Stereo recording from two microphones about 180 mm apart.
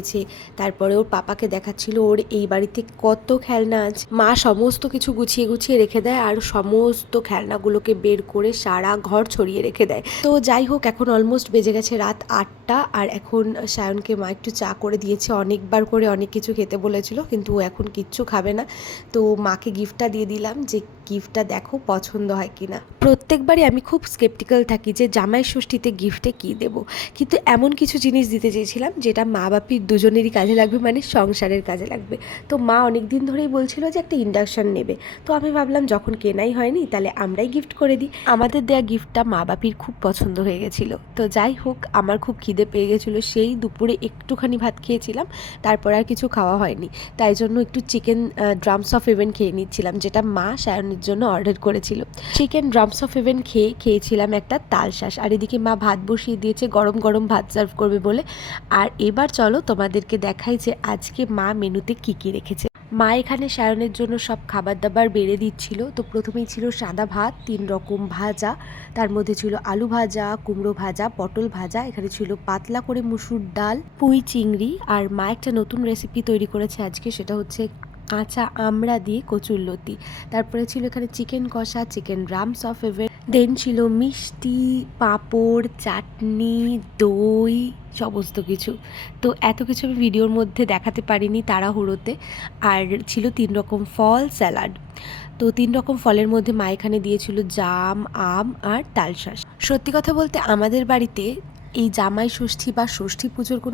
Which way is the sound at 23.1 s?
65° left (ahead or behind).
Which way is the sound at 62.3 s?
35° left (ahead or behind).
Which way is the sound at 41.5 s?
30° left (ahead or behind).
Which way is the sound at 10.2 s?
35° left (ahead or behind).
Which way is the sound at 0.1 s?
30° left (ahead or behind).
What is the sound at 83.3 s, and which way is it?
A woman's voice, 30° left (ahead or behind).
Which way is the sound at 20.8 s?
20° left (ahead or behind).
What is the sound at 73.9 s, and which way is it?
A woman's voice, 35° left (ahead or behind).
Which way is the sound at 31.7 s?
25° left (ahead or behind).